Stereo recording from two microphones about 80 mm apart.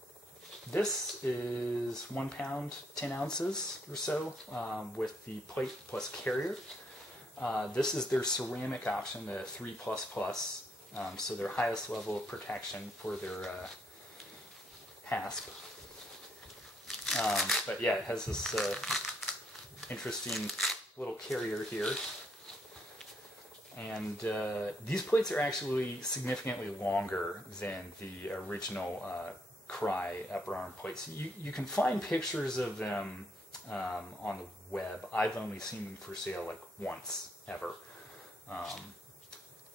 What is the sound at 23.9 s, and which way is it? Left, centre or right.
Speech, centre.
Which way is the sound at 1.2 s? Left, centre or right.
Left.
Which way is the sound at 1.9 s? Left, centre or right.
Centre.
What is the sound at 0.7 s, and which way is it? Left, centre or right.
Speech, centre.